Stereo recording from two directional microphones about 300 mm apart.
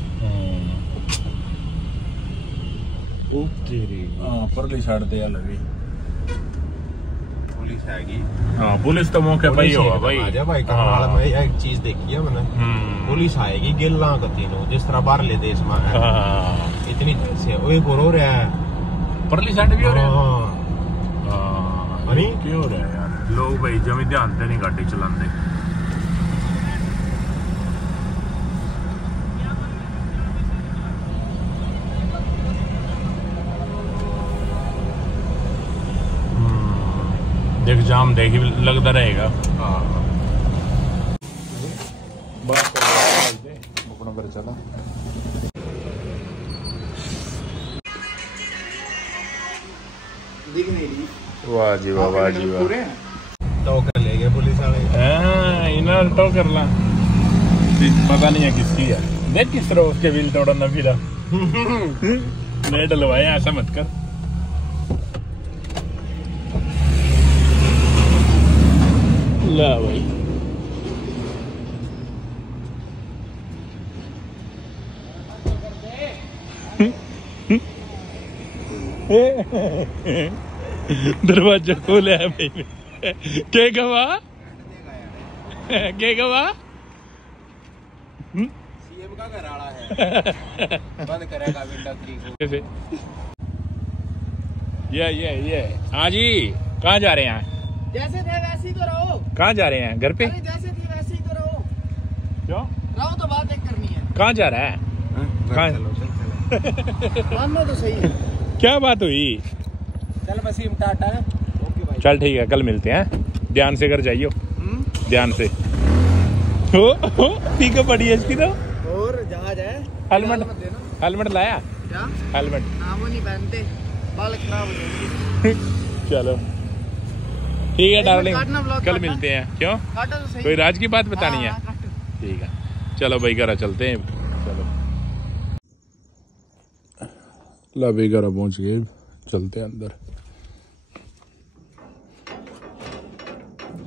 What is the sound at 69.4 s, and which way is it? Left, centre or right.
Speech, centre.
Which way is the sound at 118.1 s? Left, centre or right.
Centre.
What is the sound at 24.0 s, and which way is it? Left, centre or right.
Vehicle, centre.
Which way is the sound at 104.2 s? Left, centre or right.
Centre.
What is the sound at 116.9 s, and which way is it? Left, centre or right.
Speech, centre.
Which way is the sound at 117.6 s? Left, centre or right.
Left.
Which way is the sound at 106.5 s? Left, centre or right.
Centre.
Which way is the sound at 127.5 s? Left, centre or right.
Left.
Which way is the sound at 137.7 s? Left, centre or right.
Centre.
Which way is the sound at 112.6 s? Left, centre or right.
Centre.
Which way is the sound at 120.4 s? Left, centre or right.
Centre.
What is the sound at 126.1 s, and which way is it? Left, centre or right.
Speech, centre.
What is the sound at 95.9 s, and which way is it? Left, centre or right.
Speech, centre.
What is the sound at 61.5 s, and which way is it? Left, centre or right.
Speech, centre.